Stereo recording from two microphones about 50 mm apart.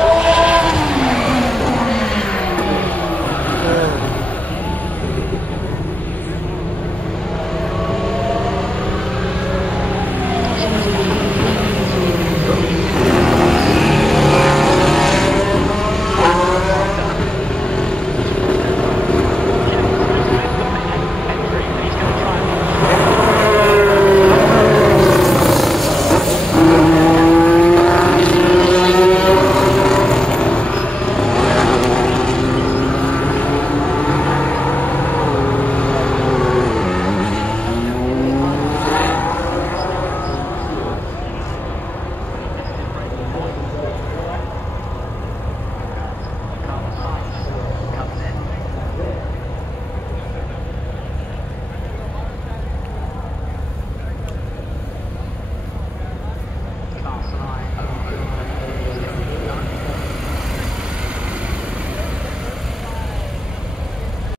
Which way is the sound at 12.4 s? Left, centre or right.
Right.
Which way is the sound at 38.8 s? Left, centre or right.
Left.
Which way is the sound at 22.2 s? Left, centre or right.
Right.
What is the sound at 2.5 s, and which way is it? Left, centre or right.
Vehicle, left.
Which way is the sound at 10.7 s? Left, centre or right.
Right.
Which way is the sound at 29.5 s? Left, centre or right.
Centre.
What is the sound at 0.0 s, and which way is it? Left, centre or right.
Vehicle, centre.